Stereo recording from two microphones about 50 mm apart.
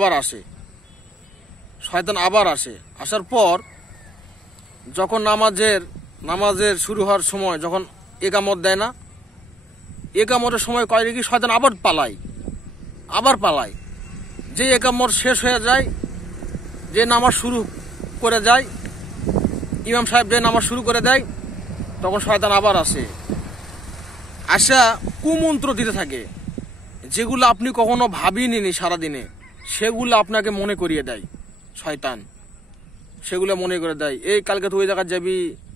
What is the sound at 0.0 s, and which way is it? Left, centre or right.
Speech, left.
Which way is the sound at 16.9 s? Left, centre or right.
Left.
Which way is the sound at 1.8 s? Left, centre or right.
Left.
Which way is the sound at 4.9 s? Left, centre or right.
Left.